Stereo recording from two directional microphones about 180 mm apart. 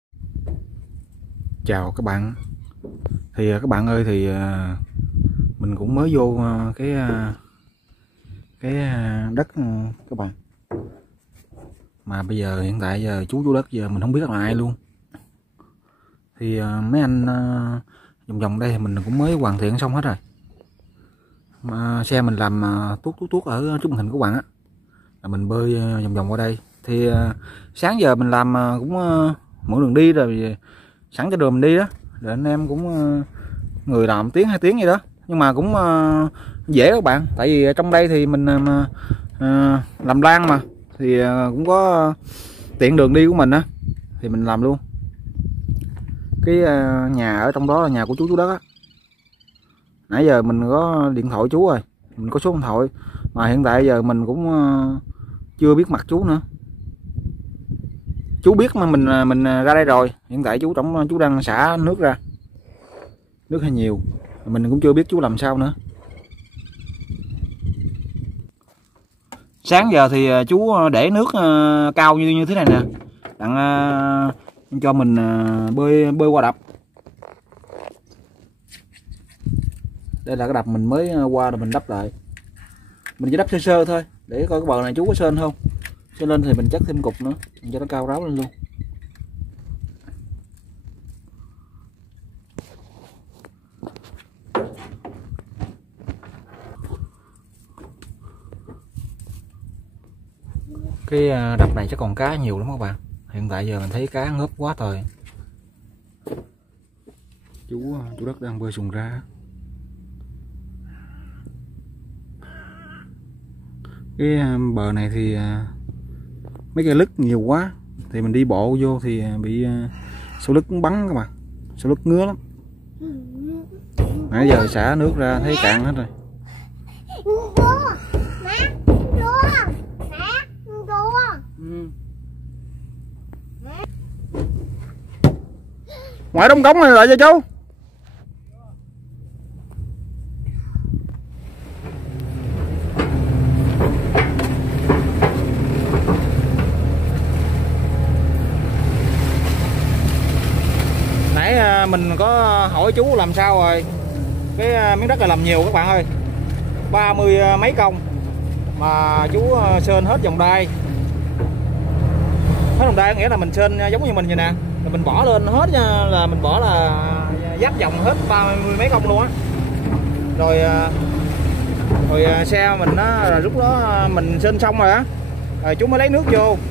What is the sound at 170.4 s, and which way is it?
Speech, 50° right (ahead or behind).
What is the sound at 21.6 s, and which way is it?
Mantra, 10° left (ahead or behind).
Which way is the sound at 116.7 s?
Centre (ahead or behind).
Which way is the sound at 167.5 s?
60° right (ahead or behind).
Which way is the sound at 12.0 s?
10° left (ahead or behind).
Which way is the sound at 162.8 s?
65° right (ahead or behind).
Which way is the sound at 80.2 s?
5° left (ahead or behind).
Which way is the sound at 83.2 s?
5° left (ahead or behind).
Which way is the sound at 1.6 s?
Centre (ahead or behind).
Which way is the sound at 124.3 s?
Centre (ahead or behind).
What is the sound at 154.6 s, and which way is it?
Speech, 60° right (ahead or behind).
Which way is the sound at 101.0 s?
5° right (ahead or behind).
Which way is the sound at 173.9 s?
55° right (ahead or behind).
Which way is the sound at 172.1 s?
60° right (ahead or behind).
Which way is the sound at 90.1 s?
10° right (ahead or behind).